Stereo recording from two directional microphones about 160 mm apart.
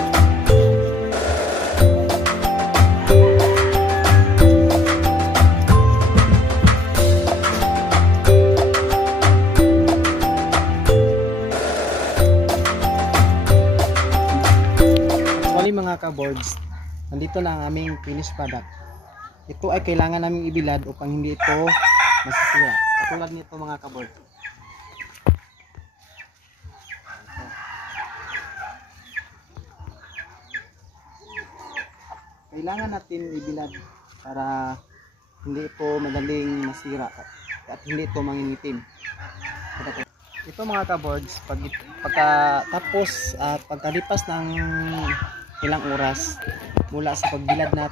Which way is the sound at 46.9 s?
40° right (ahead or behind).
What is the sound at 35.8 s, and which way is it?
Speech, 20° right (ahead or behind).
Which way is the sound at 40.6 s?
20° right (ahead or behind).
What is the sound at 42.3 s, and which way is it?
Speech, 35° right (ahead or behind).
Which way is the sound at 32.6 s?
20° right (ahead or behind).